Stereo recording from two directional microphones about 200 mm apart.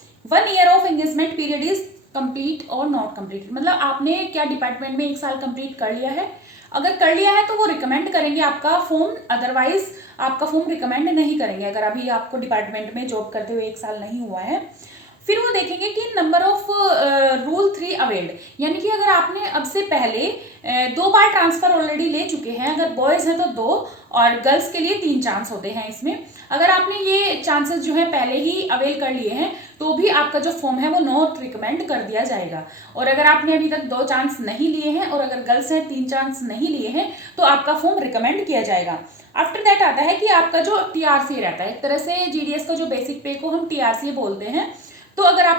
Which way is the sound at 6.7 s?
15° right (ahead or behind).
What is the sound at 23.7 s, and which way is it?
A woman's voice, 15° right (ahead or behind).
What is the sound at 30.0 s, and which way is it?
A woman's voice, 15° right (ahead or behind).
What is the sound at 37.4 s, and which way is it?
A woman's voice, 15° right (ahead or behind).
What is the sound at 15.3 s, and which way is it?
A woman's voice, 15° right (ahead or behind).